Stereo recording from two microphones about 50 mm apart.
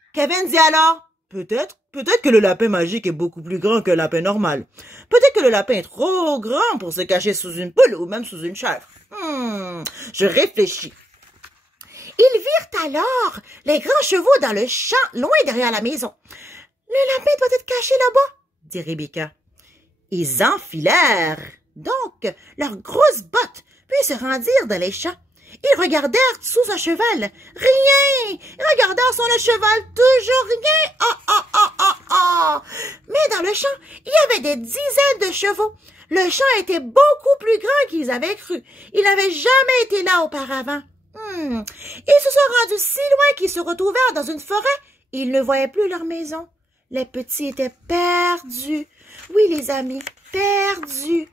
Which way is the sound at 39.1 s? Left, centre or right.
Right.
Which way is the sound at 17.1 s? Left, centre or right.
Right.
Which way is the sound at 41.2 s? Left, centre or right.
Right.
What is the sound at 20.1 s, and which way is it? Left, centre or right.
Speech, right.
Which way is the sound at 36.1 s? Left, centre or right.
Right.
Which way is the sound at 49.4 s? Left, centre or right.
Right.